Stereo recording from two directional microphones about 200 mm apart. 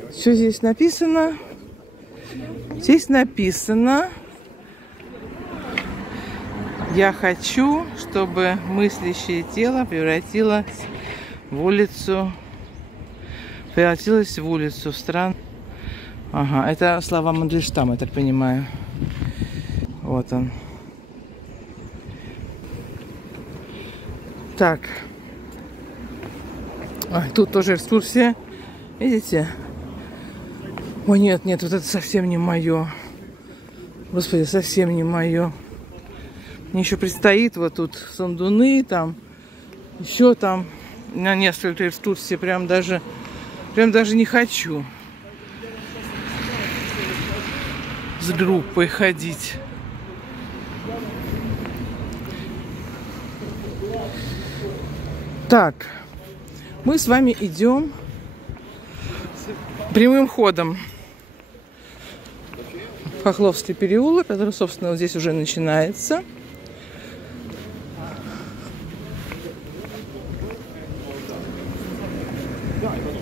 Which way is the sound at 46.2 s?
55° left (ahead or behind).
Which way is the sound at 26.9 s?
20° left (ahead or behind).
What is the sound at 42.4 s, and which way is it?
Speech, centre (ahead or behind).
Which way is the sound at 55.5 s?
15° left (ahead or behind).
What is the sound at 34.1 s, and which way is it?
Speech, 20° left (ahead or behind).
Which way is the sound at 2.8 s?
15° left (ahead or behind).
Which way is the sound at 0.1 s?
20° left (ahead or behind).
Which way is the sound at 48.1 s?
Centre (ahead or behind).